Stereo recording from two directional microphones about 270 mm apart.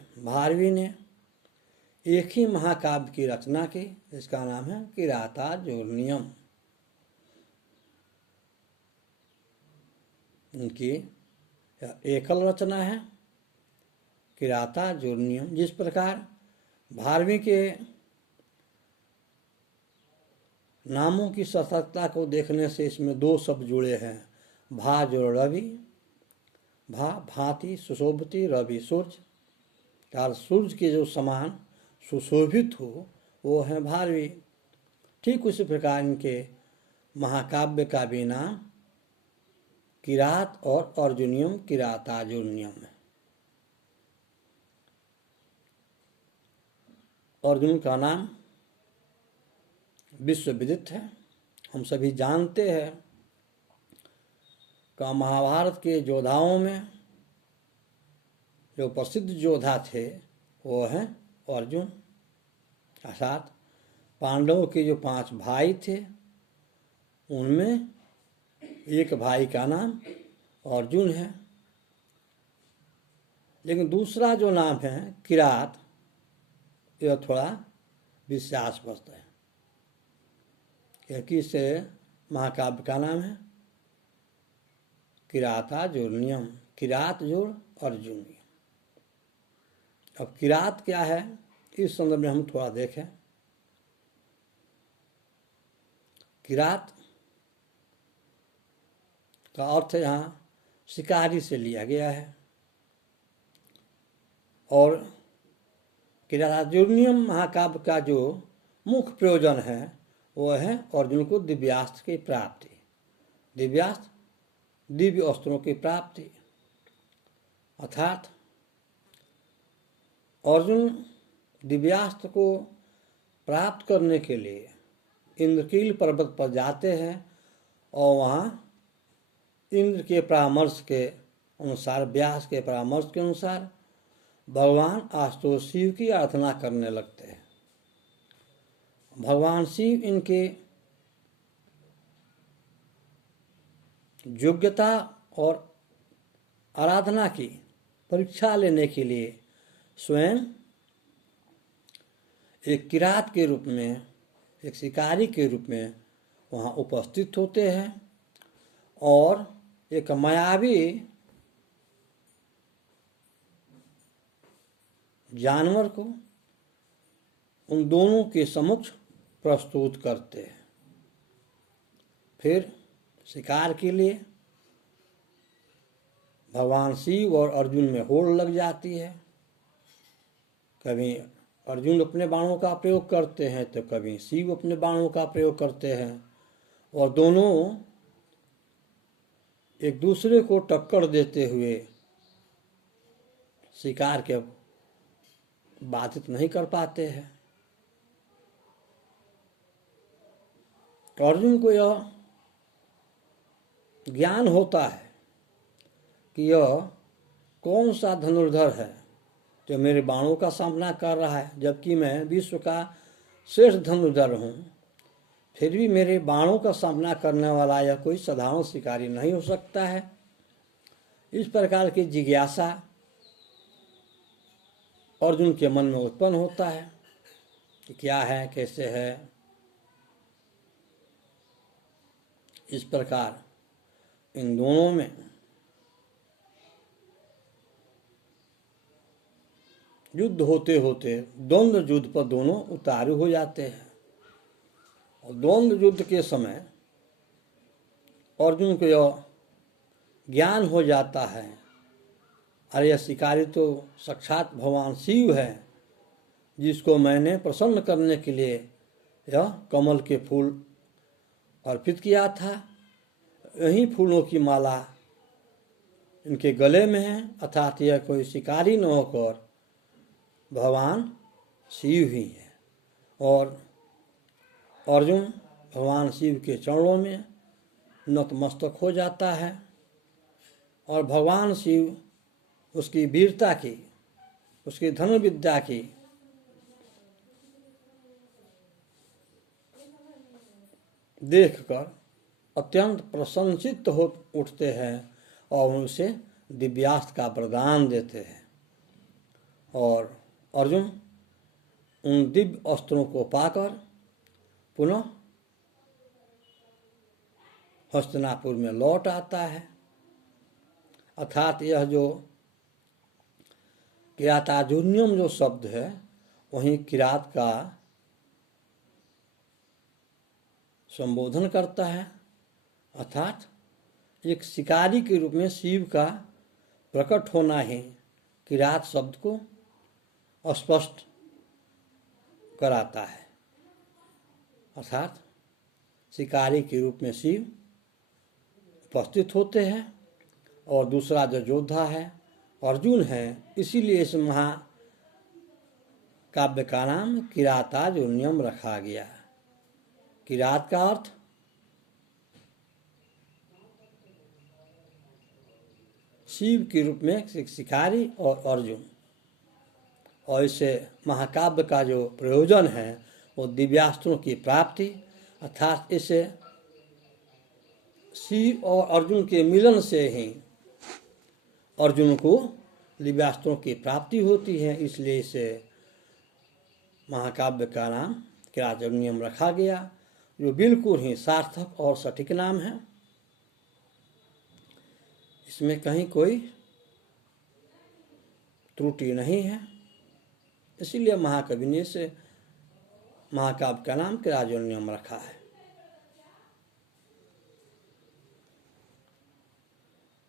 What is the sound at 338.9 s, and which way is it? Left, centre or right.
A man's voice, centre.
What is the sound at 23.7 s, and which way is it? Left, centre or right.
Speech, left.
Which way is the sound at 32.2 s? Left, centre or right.
Centre.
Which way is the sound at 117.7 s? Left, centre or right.
Left.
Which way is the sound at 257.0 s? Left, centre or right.
Left.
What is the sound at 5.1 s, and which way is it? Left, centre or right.
Speech, centre.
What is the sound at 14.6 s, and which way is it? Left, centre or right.
Speech, centre.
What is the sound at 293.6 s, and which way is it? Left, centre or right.
Speech, centre.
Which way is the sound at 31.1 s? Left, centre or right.
Left.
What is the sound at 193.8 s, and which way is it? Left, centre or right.
Speech, centre.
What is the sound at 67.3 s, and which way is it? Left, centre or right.
Speech, left.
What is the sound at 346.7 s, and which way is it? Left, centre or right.
Speech, left.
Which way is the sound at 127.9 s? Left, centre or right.
Left.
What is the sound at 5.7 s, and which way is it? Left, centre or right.
Speech, left.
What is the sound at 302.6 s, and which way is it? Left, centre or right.
Speech, left.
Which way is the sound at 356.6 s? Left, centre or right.
Centre.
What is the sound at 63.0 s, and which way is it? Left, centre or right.
Speech, left.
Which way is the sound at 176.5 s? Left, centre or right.
Left.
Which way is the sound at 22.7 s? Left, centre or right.
Centre.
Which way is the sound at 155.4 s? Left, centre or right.
Left.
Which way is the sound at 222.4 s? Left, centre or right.
Left.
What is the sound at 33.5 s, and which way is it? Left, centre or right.
Speech, left.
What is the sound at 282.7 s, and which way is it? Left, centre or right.
Speech, centre.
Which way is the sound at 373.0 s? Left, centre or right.
Centre.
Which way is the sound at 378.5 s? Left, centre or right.
Centre.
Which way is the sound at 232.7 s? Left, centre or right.
Left.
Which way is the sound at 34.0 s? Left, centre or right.
Centre.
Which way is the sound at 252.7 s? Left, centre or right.
Centre.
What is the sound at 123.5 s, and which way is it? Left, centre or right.
Speech, left.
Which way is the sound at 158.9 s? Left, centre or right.
Left.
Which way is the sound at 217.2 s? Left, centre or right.
Left.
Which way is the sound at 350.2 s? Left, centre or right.
Centre.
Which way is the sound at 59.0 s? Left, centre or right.
Centre.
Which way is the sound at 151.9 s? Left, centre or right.
Centre.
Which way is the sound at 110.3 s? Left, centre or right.
Left.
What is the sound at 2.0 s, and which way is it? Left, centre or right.
Speech, centre.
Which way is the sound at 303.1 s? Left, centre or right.
Centre.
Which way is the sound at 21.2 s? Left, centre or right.
Centre.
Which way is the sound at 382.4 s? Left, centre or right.
Left.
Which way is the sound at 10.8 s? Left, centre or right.
Centre.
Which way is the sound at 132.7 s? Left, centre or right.
Left.